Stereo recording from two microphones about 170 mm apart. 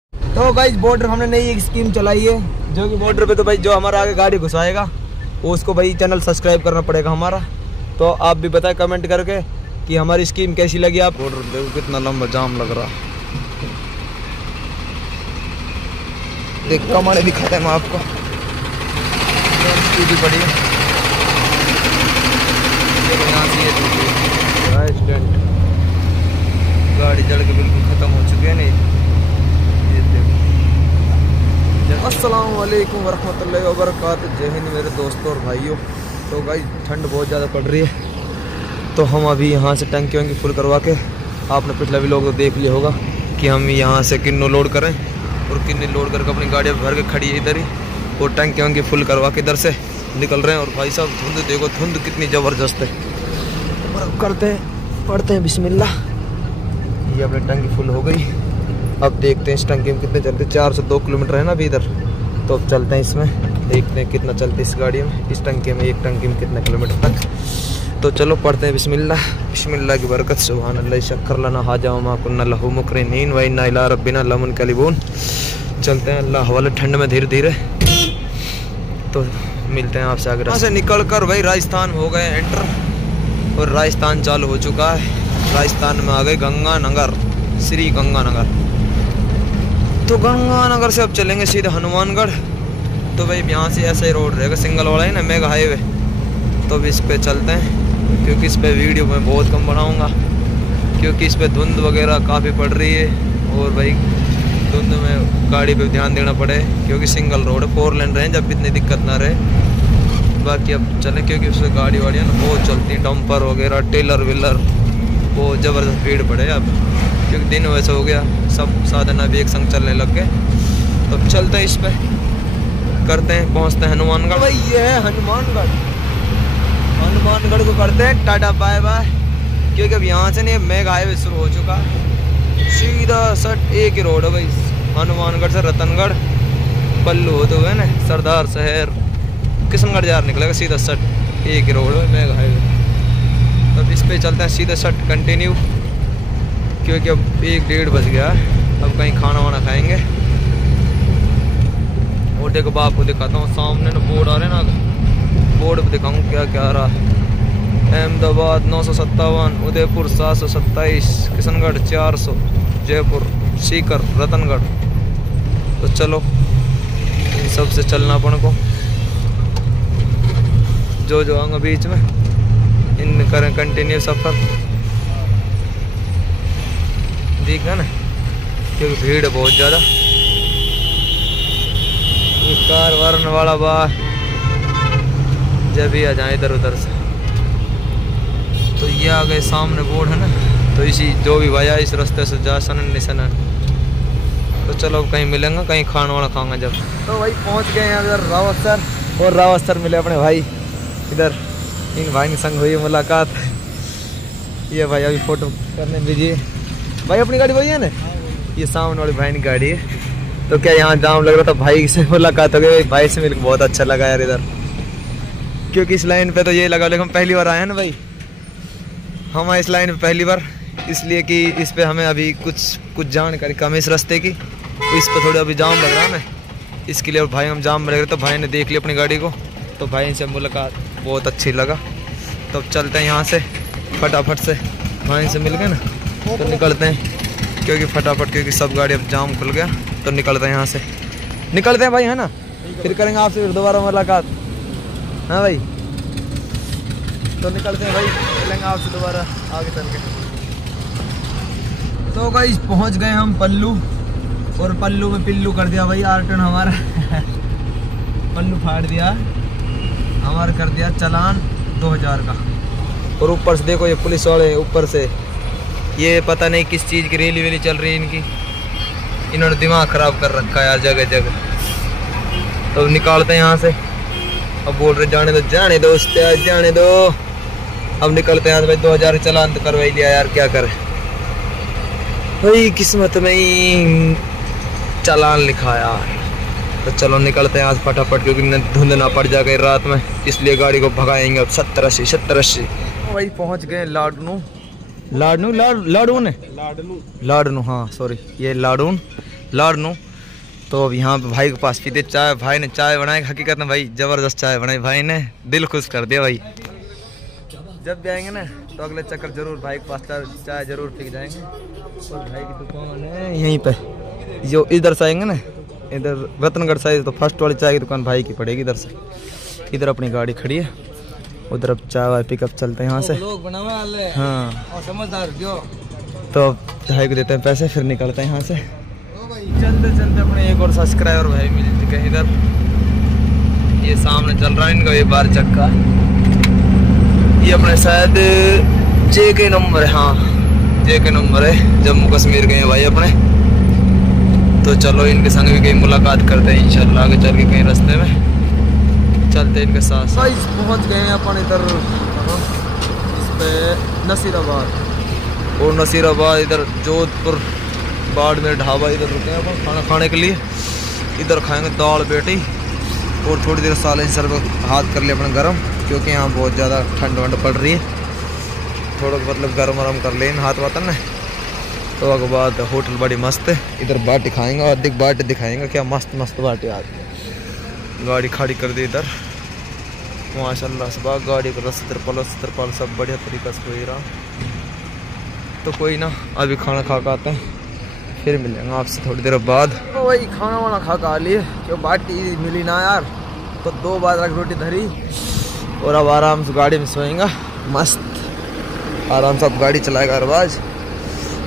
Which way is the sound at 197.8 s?
15° right (ahead or behind).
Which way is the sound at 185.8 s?
Centre (ahead or behind).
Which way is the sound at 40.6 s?
20° left (ahead or behind).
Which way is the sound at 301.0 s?
5° left (ahead or behind).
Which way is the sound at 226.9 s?
5° right (ahead or behind).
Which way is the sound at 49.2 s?
5° left (ahead or behind).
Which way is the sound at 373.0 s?
10° right (ahead or behind).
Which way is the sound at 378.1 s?
5° right (ahead or behind).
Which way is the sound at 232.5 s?
5° right (ahead or behind).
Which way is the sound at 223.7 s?
10° left (ahead or behind).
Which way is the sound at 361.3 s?
5° right (ahead or behind).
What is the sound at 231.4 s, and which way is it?
Speech, 20° right (ahead or behind).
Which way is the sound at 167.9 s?
Centre (ahead or behind).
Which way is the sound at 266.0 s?
Centre (ahead or behind).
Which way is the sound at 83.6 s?
5° right (ahead or behind).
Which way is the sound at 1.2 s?
15° right (ahead or behind).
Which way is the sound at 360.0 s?
Centre (ahead or behind).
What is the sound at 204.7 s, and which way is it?
Speech, 5° left (ahead or behind).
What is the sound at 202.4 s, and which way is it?
Speech, 5° left (ahead or behind).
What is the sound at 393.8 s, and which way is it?
Speech, centre (ahead or behind).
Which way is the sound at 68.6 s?
40° right (ahead or behind).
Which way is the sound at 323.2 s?
30° right (ahead or behind).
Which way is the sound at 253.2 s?
30° right (ahead or behind).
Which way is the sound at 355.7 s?
15° right (ahead or behind).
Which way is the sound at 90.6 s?
15° left (ahead or behind).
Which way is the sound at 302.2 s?
5° left (ahead or behind).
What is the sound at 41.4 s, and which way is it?
Speech, 5° left (ahead or behind).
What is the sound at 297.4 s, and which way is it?
A man's voice, 5° left (ahead or behind).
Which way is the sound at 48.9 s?
10° right (ahead or behind).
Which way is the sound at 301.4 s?
15° right (ahead or behind).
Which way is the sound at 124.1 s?
30° left (ahead or behind).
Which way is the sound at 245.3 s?
15° left (ahead or behind).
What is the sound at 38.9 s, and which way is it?
Speech, centre (ahead or behind).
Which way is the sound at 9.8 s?
25° left (ahead or behind).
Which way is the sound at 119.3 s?
Centre (ahead or behind).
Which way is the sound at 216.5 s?
Centre (ahead or behind).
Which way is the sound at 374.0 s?
30° left (ahead or behind).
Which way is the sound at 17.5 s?
20° right (ahead or behind).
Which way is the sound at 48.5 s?
25° right (ahead or behind).